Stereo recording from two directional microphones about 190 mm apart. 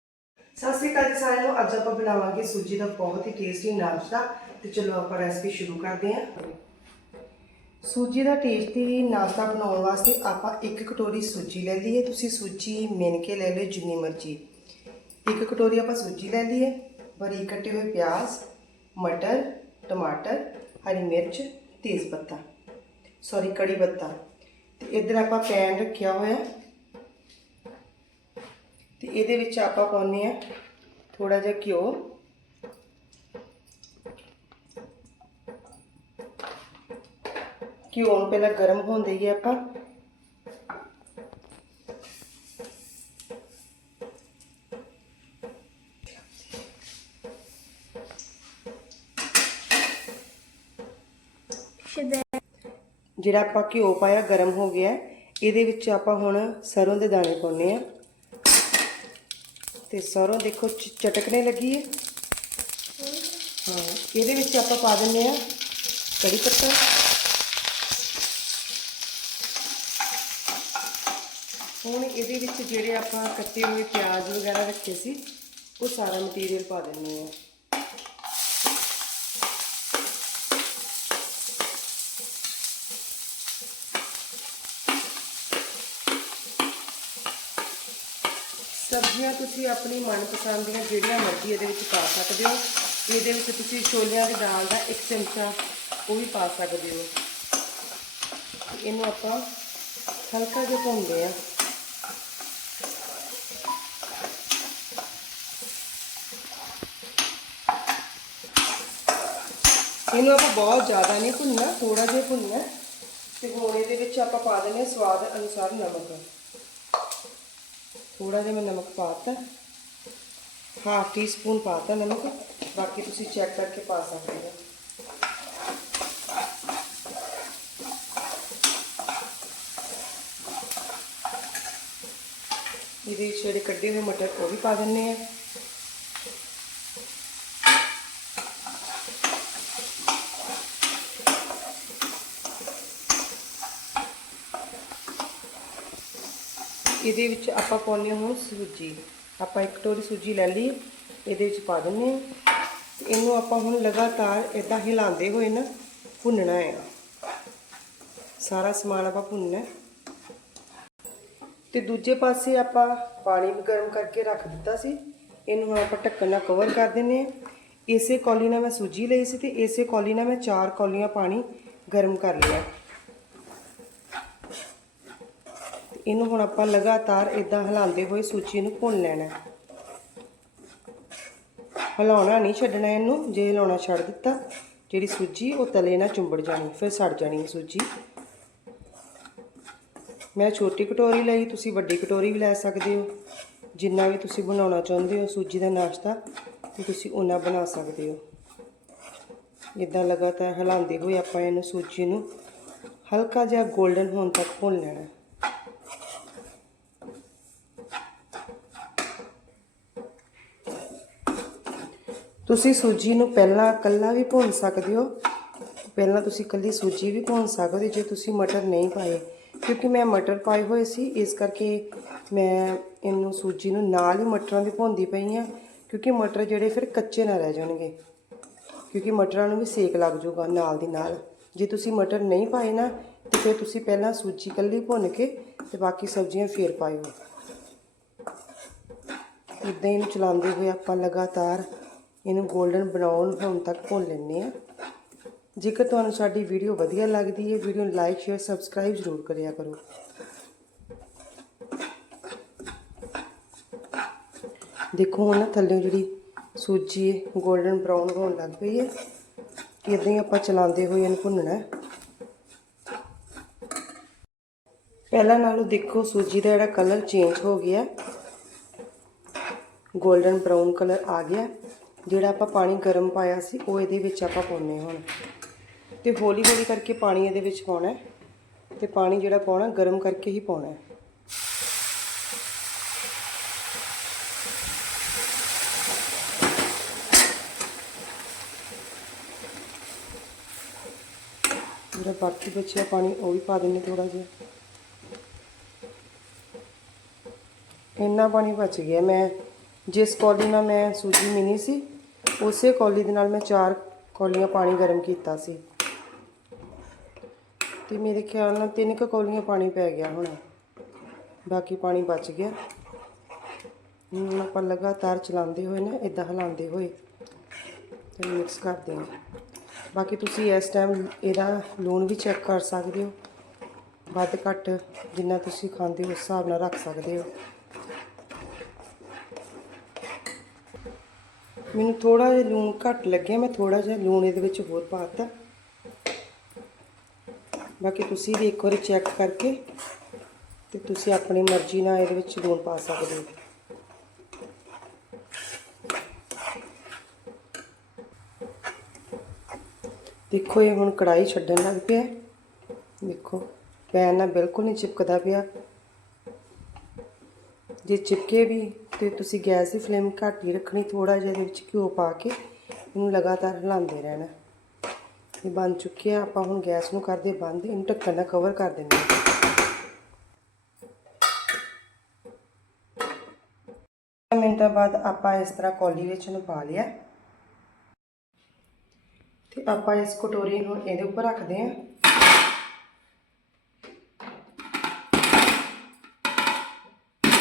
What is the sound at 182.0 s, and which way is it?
Speech, 35° left (ahead or behind).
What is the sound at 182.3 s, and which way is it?
Speech, 35° left (ahead or behind).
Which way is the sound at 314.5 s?
25° left (ahead or behind).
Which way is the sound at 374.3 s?
10° left (ahead or behind).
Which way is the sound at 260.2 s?
20° left (ahead or behind).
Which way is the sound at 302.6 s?
20° left (ahead or behind).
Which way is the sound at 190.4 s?
35° left (ahead or behind).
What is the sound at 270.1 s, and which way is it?
Speech, 20° left (ahead or behind).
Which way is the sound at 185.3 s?
35° left (ahead or behind).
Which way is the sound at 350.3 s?
20° left (ahead or behind).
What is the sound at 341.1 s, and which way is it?
Speech, 30° left (ahead or behind).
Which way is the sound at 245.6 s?
20° left (ahead or behind).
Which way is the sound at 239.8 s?
20° left (ahead or behind).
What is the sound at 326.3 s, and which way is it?
Speech, 20° left (ahead or behind).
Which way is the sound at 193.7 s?
35° left (ahead or behind).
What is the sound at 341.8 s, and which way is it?
Speech, 25° left (ahead or behind).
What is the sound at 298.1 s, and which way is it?
Speech, 15° left (ahead or behind).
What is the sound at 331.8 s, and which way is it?
Speech, 25° left (ahead or behind).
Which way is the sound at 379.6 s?
5° left (ahead or behind).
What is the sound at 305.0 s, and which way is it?
Speech, 20° left (ahead or behind).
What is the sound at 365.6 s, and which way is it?
Speech, 20° left (ahead or behind).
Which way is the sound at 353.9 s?
20° left (ahead or behind).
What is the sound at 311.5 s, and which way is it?
Speech, 25° left (ahead or behind).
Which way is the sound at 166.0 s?
35° left (ahead or behind).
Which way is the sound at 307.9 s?
25° left (ahead or behind).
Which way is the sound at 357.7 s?
15° left (ahead or behind).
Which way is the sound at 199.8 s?
40° left (ahead or behind).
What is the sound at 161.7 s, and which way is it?
A woman's voice, 25° left (ahead or behind).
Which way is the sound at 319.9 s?
25° left (ahead or behind).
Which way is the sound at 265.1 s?
30° left (ahead or behind).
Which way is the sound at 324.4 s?
20° left (ahead or behind).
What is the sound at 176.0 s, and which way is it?
Speech, 40° left (ahead or behind).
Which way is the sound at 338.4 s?
35° left (ahead or behind).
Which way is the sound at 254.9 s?
20° left (ahead or behind).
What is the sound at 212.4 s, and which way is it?
Speech, 15° left (ahead or behind).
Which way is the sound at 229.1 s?
15° left (ahead or behind).